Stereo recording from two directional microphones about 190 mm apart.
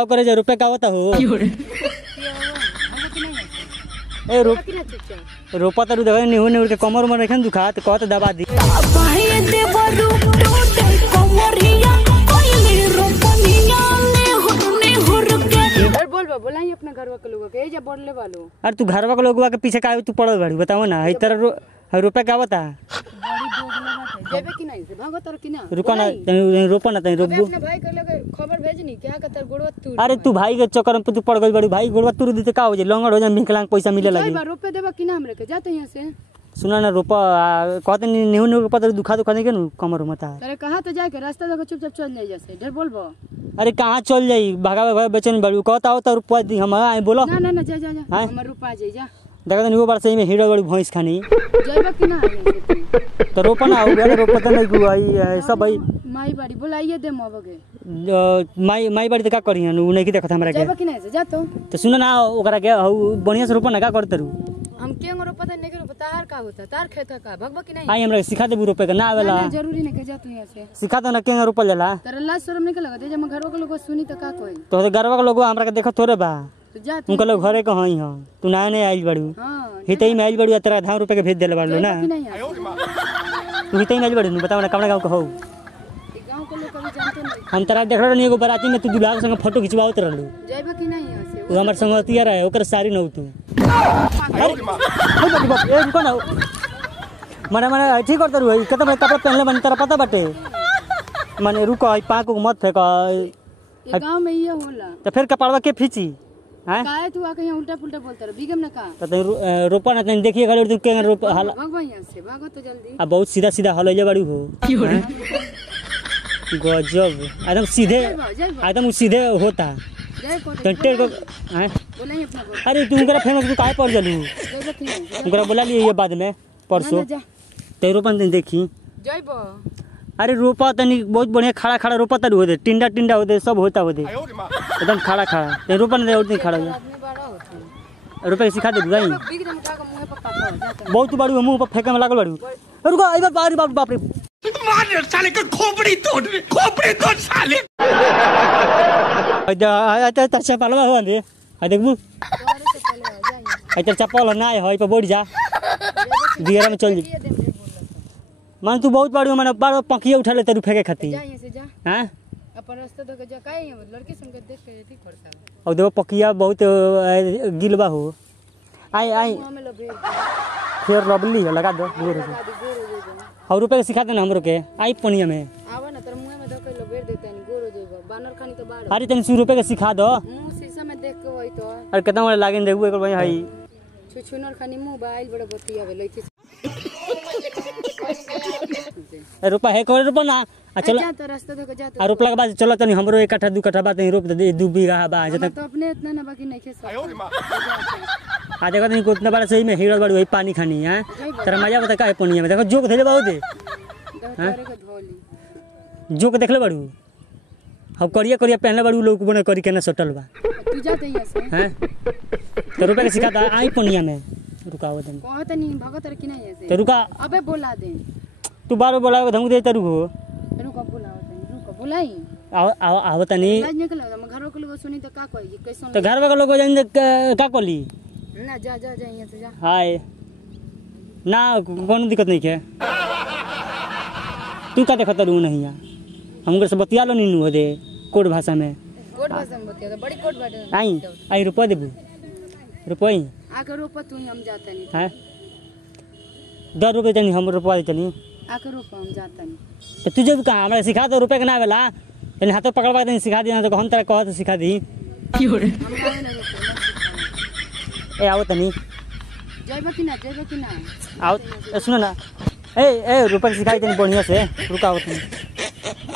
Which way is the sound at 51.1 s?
Centre (ahead or behind).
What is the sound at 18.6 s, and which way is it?
Speech, 45° right (ahead or behind).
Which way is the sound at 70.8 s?
20° right (ahead or behind).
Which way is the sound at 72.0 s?
90° right.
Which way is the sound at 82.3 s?
Centre (ahead or behind).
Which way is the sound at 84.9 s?
10° right (ahead or behind).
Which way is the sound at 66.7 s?
60° right (ahead or behind).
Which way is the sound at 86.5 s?
Centre (ahead or behind).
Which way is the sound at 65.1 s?
60° right (ahead or behind).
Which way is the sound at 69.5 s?
45° right (ahead or behind).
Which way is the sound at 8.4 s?
Centre (ahead or behind).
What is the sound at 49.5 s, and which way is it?
A man's voice, 20° right (ahead or behind).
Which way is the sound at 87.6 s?
25° right (ahead or behind).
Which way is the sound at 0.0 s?
35° right (ahead or behind).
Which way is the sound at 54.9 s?
15° right (ahead or behind).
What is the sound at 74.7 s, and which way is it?
A man's voice, 25° right (ahead or behind).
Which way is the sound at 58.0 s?
40° right (ahead or behind).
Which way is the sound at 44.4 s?
25° right (ahead or behind).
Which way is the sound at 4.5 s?
Centre (ahead or behind).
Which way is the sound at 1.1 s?
Centre (ahead or behind).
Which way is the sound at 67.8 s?
30° right (ahead or behind).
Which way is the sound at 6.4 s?
Centre (ahead or behind).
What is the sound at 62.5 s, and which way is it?
A man's voice, 10° right (ahead or behind).